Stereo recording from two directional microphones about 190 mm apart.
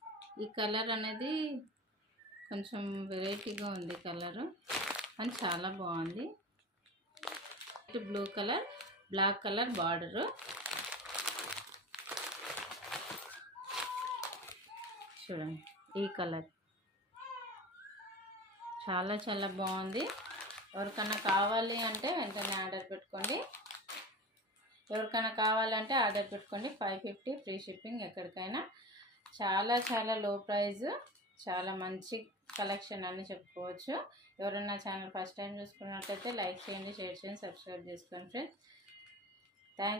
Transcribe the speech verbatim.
ఈ కలర్ అనేది కొంచెం వెరైటీగా ఉంది కలరు, కానీ చాలా బాగుంది. Blue colour, black colour border. చూడండి ఈ కలర్ చాలా చాలా బాగుంది. ఎవరికైనా కావాలి అంటే వెంటనే ఆర్డర్ పెట్టుకోండి. ఎవరికైనా కావాలంటే ఆర్డర్ పెట్టుకోండి. ఫైవ్ ఫిఫ్టీ ఫ్రీ షిప్పింగ్ ఎక్కడికైనా. చాలా చాలా లో ప్రైస్, చాలా మంచి కలెక్షన్ అని చెప్పుకోవచ్చు. ఎవరైనా ఛానల్ ఫస్ట్ టైం చూసుకున్నట్లయితే లైక్ చేయండి, షేర్ చేయండి, సబ్స్క్రైబ్ చేసుకోండి ఫ్రెండ్స్. థ్యాంక్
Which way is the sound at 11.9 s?
5° right (ahead or behind).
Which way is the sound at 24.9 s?
20° right (ahead or behind).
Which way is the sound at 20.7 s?
20° right (ahead or behind).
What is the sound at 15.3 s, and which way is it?
Speech, 30° right (ahead or behind).